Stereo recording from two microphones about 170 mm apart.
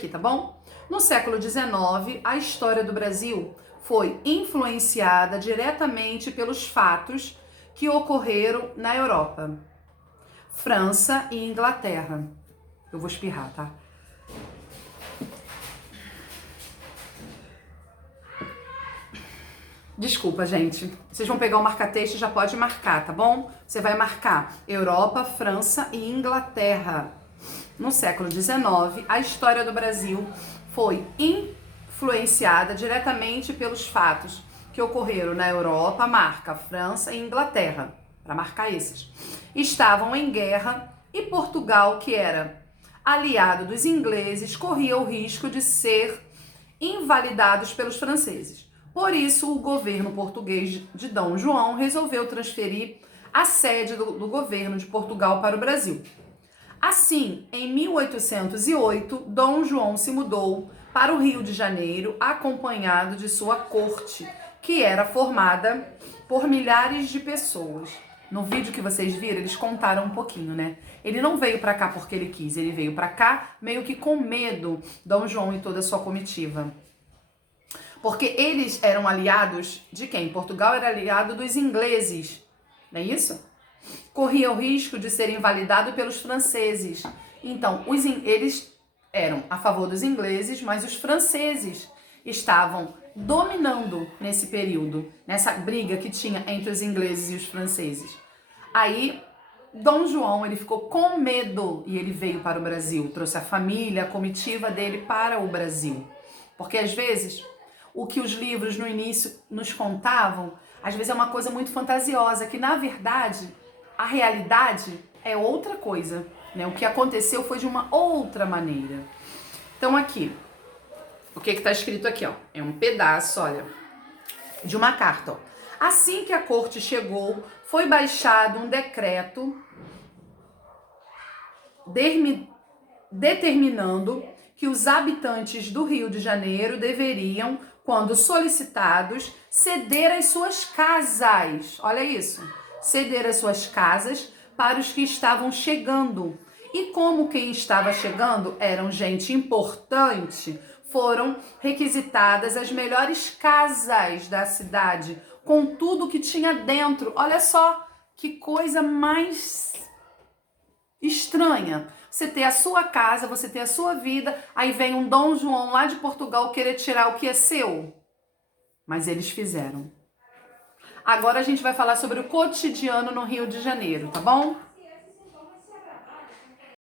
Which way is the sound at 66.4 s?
15° left (ahead or behind).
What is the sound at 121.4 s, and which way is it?
Speech, 5° left (ahead or behind).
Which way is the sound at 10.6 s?
20° left (ahead or behind).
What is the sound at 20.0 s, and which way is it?
Speech, 10° left (ahead or behind).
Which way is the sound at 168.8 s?
15° left (ahead or behind).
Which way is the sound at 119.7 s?
15° left (ahead or behind).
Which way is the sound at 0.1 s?
20° left (ahead or behind).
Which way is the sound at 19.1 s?
5° left (ahead or behind).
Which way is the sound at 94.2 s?
15° left (ahead or behind).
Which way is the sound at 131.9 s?
15° left (ahead or behind).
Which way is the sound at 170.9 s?
10° left (ahead or behind).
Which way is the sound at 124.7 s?
15° left (ahead or behind).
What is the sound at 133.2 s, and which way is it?
A woman's voice, 15° left (ahead or behind).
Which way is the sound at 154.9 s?
15° left (ahead or behind).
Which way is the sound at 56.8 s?
15° left (ahead or behind).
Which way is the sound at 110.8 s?
15° left (ahead or behind).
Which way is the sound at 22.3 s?
15° left (ahead or behind).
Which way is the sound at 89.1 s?
15° left (ahead or behind).